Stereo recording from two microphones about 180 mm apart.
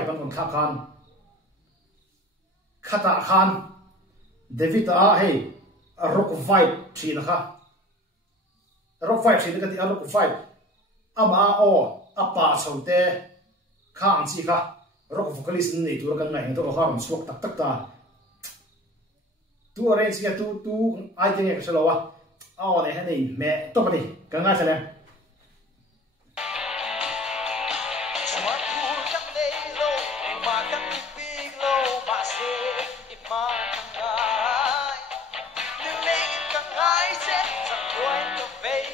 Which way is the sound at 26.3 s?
5° right (ahead or behind).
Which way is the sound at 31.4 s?
5° right (ahead or behind).